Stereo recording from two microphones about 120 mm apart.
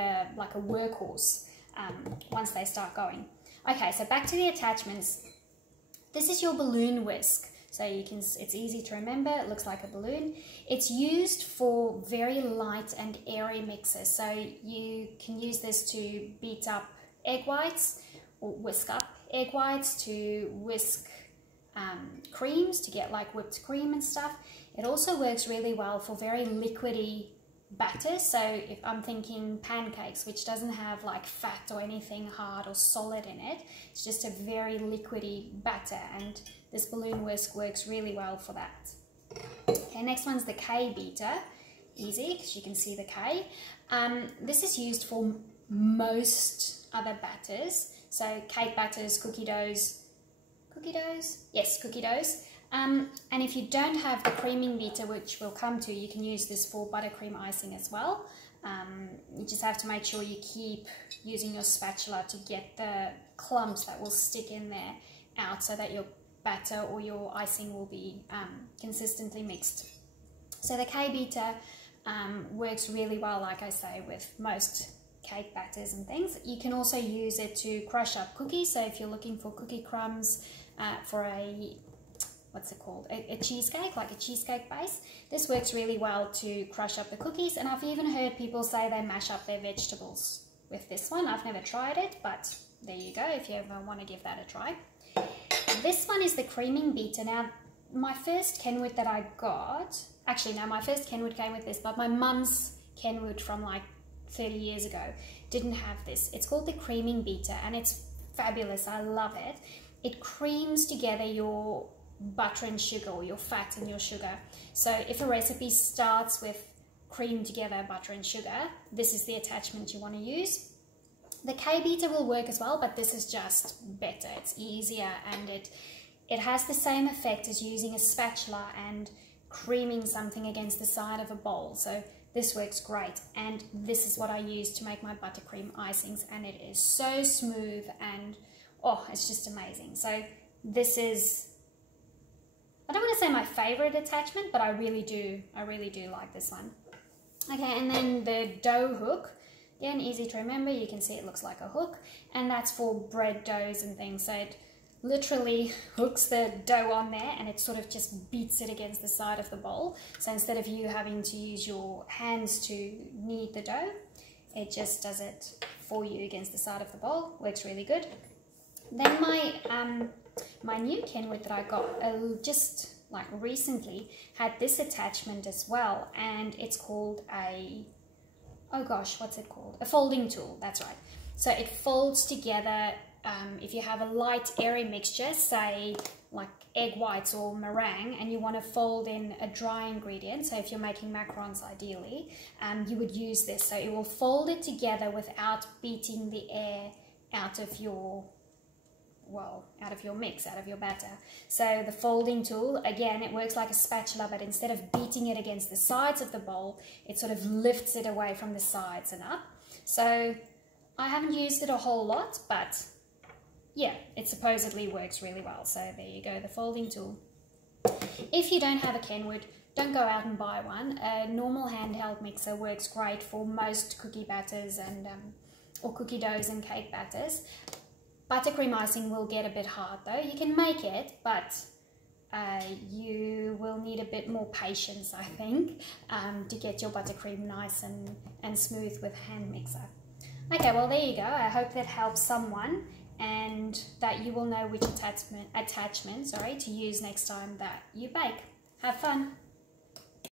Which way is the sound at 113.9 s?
45° left (ahead or behind).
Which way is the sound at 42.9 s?
40° left (ahead or behind).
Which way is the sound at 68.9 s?
35° left (ahead or behind).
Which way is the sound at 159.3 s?
45° left (ahead or behind).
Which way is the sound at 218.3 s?
35° left (ahead or behind).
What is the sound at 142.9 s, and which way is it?
A woman's voice, 40° left (ahead or behind).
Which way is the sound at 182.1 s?
40° left (ahead or behind).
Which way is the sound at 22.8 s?
40° left (ahead or behind).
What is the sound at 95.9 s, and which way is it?
A woman's voice, 35° left (ahead or behind).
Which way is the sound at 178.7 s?
40° left (ahead or behind).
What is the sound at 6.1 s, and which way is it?
A woman's voice, 35° left (ahead or behind).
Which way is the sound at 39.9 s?
35° left (ahead or behind).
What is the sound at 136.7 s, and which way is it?
A woman's voice, 35° left (ahead or behind).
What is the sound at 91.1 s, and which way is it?
A woman's voice, 35° left (ahead or behind).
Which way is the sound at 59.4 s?
40° left (ahead or behind).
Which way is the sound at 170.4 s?
40° left (ahead or behind).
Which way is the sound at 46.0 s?
40° left (ahead or behind).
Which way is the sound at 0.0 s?
40° left (ahead or behind).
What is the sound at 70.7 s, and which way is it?
A woman's voice, 35° left (ahead or behind).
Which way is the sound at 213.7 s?
45° left (ahead or behind).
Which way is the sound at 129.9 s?
40° left (ahead or behind).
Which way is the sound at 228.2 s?
35° left (ahead or behind).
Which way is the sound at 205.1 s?
40° left (ahead or behind).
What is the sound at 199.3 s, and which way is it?
A woman's voice, 40° left (ahead or behind).